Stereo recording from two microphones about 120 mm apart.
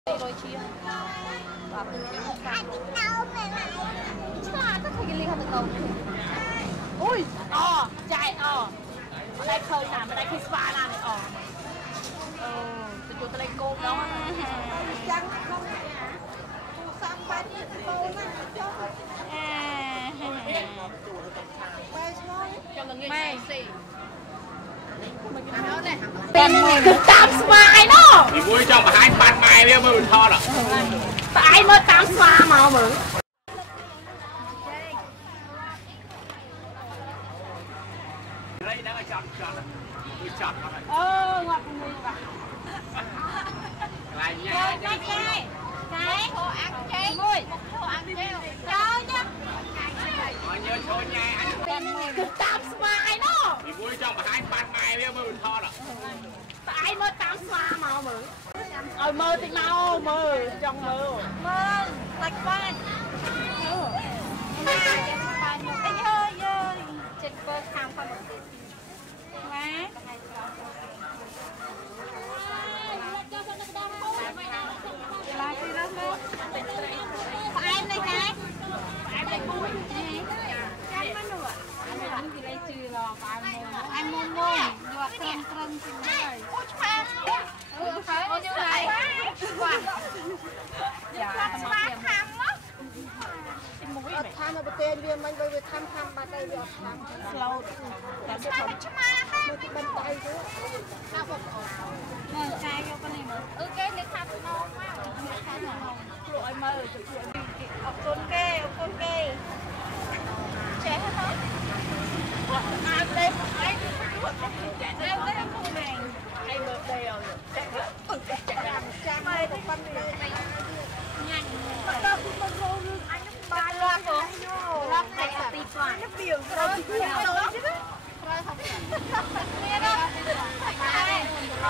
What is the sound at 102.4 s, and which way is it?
Speech, centre (ahead or behind).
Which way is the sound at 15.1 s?
25° right (ahead or behind).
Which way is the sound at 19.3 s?
Centre (ahead or behind).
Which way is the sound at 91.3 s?
5° left (ahead or behind).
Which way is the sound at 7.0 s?
25° right (ahead or behind).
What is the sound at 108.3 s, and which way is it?
Speech, 5° right (ahead or behind).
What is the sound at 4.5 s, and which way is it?
Speech, 25° right (ahead or behind).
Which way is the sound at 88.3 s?
5° left (ahead or behind).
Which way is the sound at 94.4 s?
35° left (ahead or behind).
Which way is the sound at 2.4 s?
10° right (ahead or behind).